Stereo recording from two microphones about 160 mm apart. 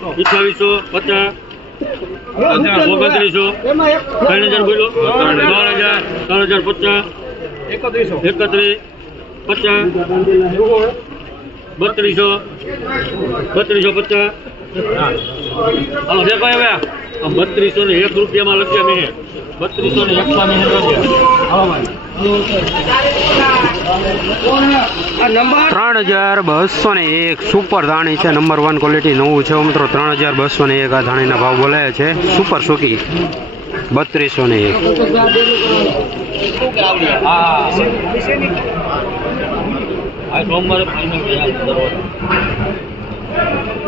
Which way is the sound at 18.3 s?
15° right (ahead or behind).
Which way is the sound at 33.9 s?
Centre (ahead or behind).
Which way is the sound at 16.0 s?
5° right (ahead or behind).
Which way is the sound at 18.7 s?
5° right (ahead or behind).